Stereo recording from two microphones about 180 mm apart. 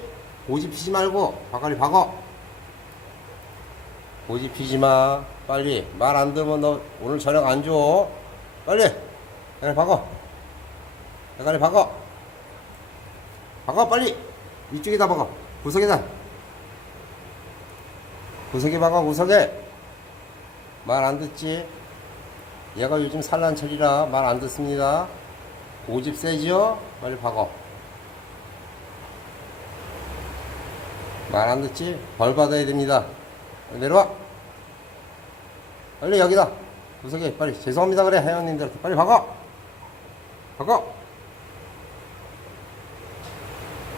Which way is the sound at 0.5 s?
20° left (ahead or behind).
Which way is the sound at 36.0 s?
20° left (ahead or behind).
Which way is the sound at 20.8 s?
20° left (ahead or behind).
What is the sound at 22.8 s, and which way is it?
A man's voice, 25° left (ahead or behind).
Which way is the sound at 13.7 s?
25° left (ahead or behind).